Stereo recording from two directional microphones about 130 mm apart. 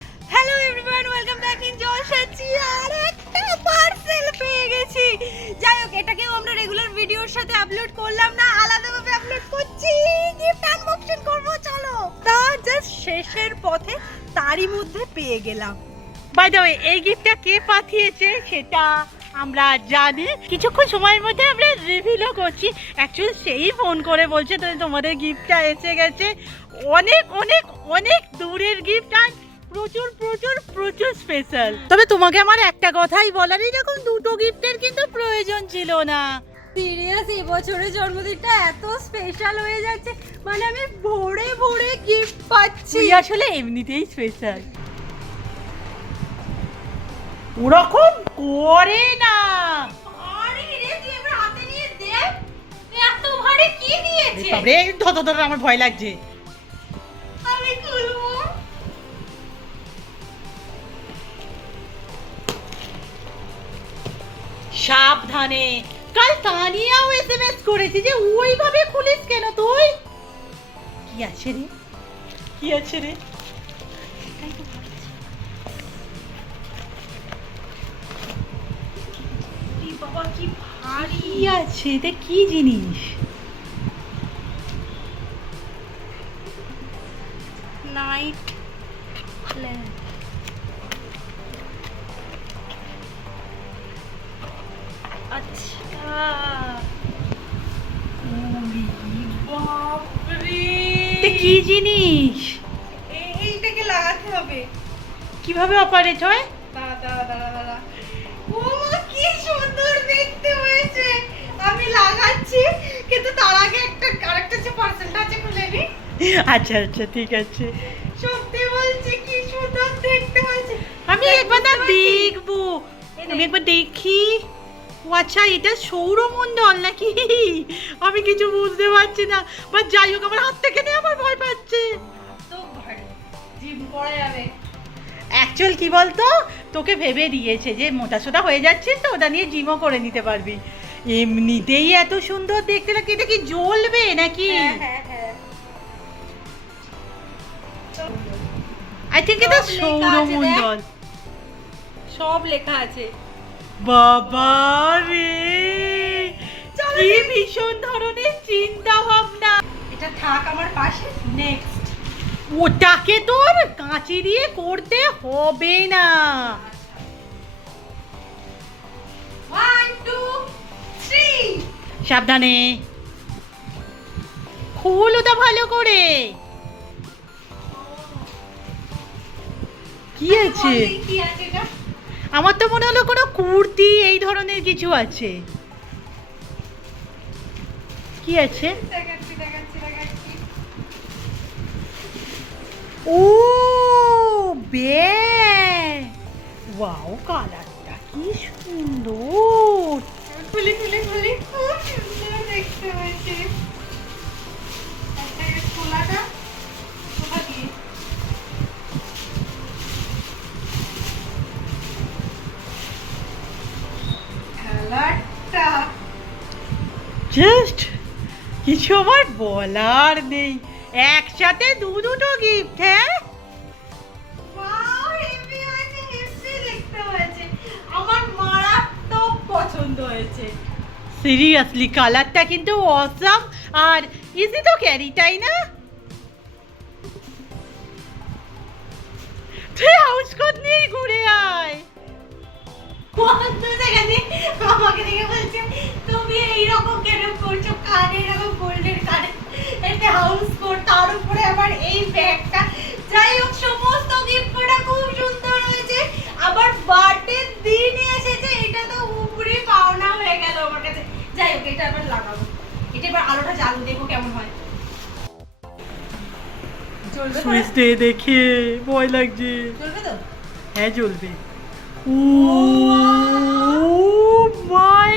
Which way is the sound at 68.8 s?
10° right (ahead or behind).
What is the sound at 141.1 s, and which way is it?
Music, 20° right (ahead or behind).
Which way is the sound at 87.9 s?
50° right (ahead or behind).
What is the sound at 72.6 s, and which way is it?
Speech, 5° left (ahead or behind).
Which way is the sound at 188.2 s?
10° right (ahead or behind).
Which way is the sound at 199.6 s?
5° right (ahead or behind).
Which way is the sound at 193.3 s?
25° right (ahead or behind).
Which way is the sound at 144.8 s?
20° right (ahead or behind).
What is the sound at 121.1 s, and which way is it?
A child's voice, centre (ahead or behind).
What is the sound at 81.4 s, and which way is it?
A woman's voice, centre (ahead or behind).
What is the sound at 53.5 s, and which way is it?
A child's voice, 30° right (ahead or behind).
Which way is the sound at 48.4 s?
15° right (ahead or behind).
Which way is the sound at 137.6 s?
10° right (ahead or behind).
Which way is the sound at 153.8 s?
5° right (ahead or behind).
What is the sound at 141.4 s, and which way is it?
Speech, 20° right (ahead or behind).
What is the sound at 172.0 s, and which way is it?
A woman's voice, 10° right (ahead or behind).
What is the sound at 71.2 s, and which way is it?
Speech, 5° right (ahead or behind).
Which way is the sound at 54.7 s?
Centre (ahead or behind).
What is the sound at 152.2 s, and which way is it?
A woman's voice, 45° right (ahead or behind).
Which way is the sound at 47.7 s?
15° right (ahead or behind).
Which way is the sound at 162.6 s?
Centre (ahead or behind).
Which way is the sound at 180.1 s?
15° right (ahead or behind).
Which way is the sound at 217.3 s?
15° right (ahead or behind).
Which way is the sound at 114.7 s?
25° right (ahead or behind).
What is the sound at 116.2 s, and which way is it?
A woman's voice, 15° right (ahead or behind).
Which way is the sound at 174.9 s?
5° right (ahead or behind).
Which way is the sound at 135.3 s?
25° right (ahead or behind).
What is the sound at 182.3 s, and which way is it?
A woman's voice, 15° right (ahead or behind).